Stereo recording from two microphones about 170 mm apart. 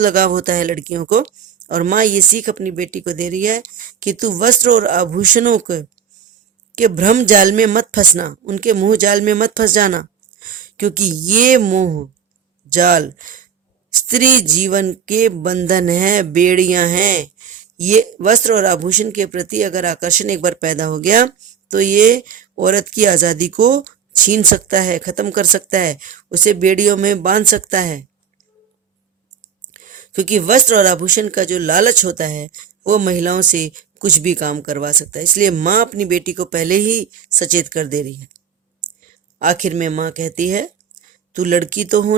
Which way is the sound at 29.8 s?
50° right (ahead or behind).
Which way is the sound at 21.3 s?
50° right (ahead or behind).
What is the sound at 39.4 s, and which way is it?
Speech, 50° right (ahead or behind).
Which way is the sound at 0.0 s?
50° right (ahead or behind).